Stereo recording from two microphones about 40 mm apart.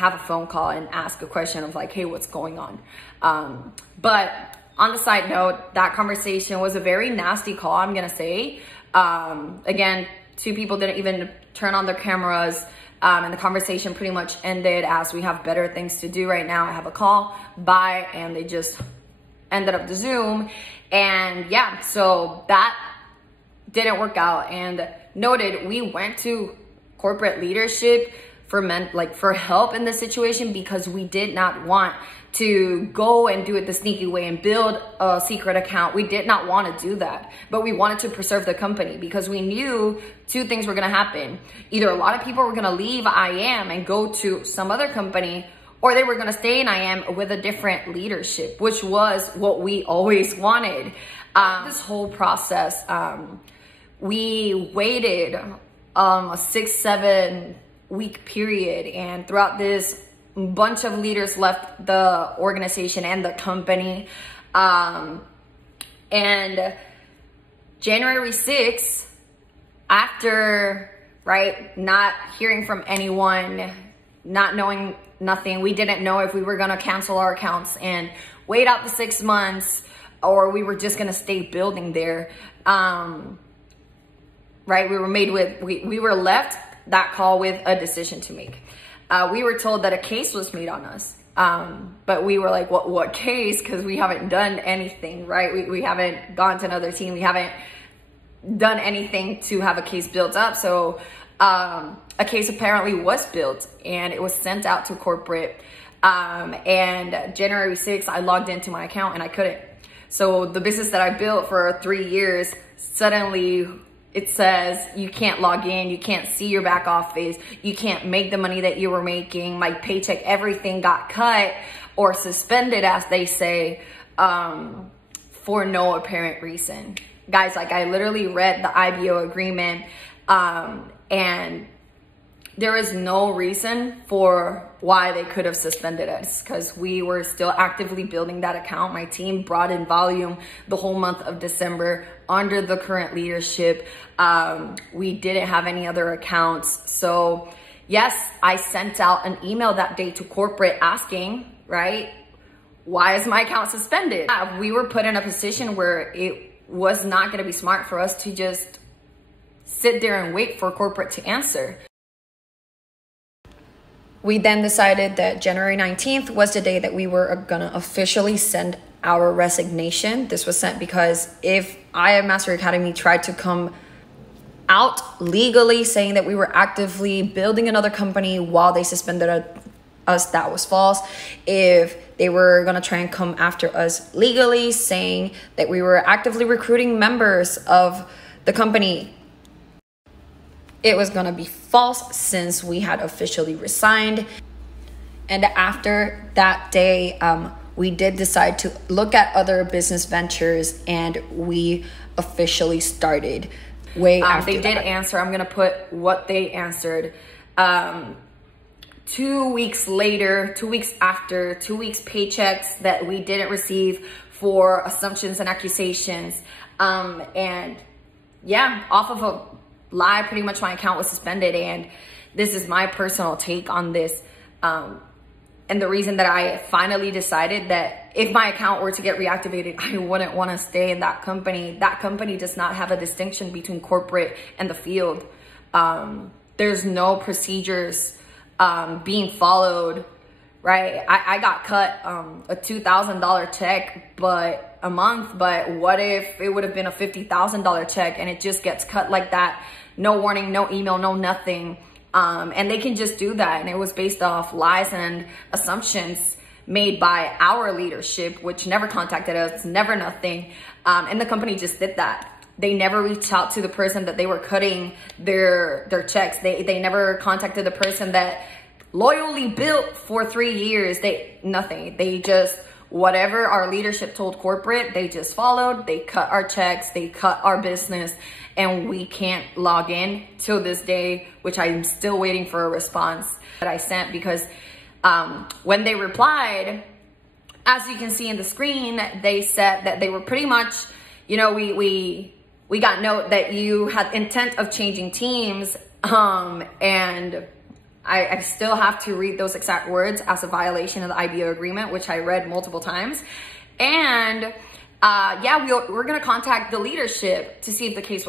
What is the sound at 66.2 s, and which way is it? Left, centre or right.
A woman's voice, left.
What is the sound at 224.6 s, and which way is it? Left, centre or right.
A woman's voice, left.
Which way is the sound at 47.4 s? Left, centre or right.
Left.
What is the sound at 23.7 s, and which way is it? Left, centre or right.
A woman's voice, left.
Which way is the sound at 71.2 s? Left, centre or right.
Left.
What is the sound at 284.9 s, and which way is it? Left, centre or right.
A man's voice, left.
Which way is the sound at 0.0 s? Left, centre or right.
Left.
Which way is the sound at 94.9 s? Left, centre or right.
Left.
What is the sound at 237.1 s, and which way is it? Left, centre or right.
Speech, left.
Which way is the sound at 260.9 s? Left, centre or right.
Left.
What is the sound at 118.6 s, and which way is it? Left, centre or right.
A woman's voice, left.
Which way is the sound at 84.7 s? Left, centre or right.
Left.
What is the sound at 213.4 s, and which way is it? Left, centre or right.
A woman's voice, left.